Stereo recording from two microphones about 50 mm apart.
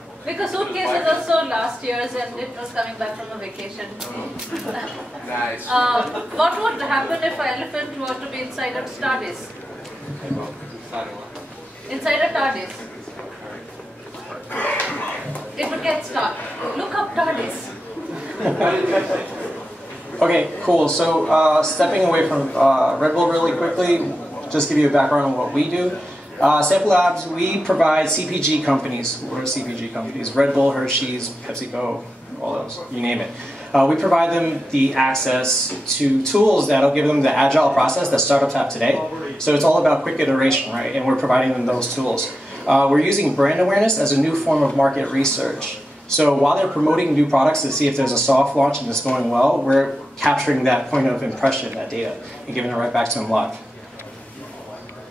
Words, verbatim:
Because Suitcase was also last year's and it was coming back from a vacation. Nice. Uh, what would happen if an elephant were to be inside a TARDIS? Inside a TARDIS. It would get stuck. Look up TARDIS. Okay, cool. So uh, stepping away from uh, Red Bull really quickly, just give you a background on what we do. Uh, Sample Labs, we provide C P G companies. What are C P G companies? Red Bull, Hershey's, PepsiCo, all those, you name it. Uh, we provide them the access to tools that'll give them the agile process that startups have today. So it's all about quick iteration, right? And we're providing them those tools. Uh, we're using brand awareness as a new form of market research. So while they're promoting new products to see if there's a soft launch and it's going well, we're capturing that point of impression, that data, and giving it right back to them live.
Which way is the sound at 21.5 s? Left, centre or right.
Centre.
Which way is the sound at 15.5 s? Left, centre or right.
Centre.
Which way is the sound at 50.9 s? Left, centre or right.
Left.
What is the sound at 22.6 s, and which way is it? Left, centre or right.
A man's voice, centre.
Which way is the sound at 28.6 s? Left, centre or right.
Centre.